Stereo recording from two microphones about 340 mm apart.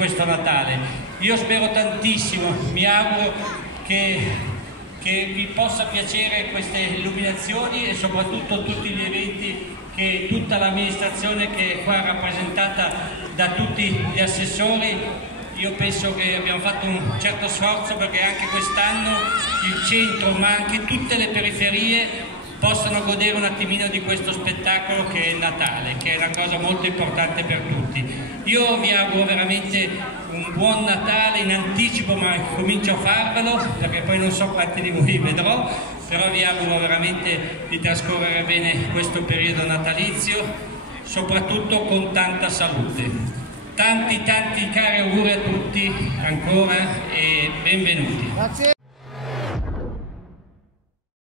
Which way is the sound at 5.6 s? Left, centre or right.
Right.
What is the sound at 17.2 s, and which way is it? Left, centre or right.
A man's voice, right.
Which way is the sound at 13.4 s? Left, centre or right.
Right.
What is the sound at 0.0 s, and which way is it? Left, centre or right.
A man's voice, right.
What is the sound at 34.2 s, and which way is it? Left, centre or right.
A man's voice, right.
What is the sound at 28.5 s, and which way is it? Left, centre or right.
A man's voice, right.